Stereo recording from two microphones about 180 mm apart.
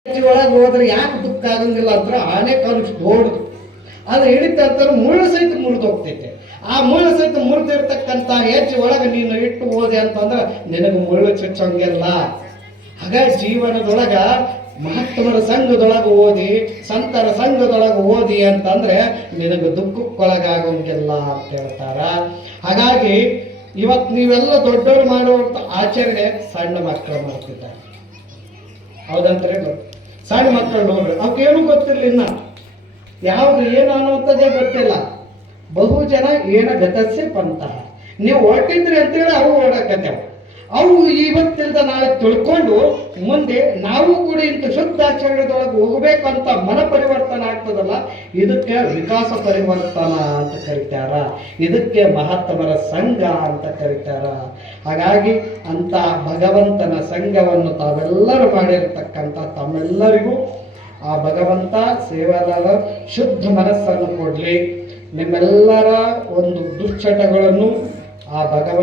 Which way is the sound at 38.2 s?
40° right (ahead or behind).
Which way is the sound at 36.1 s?
35° right (ahead or behind).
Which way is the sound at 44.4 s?
40° right (ahead or behind).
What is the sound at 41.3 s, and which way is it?
A man's voice, 40° right (ahead or behind).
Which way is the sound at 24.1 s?
45° right (ahead or behind).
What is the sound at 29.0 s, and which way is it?
A man's voice, 45° right (ahead or behind).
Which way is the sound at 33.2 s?
35° right (ahead or behind).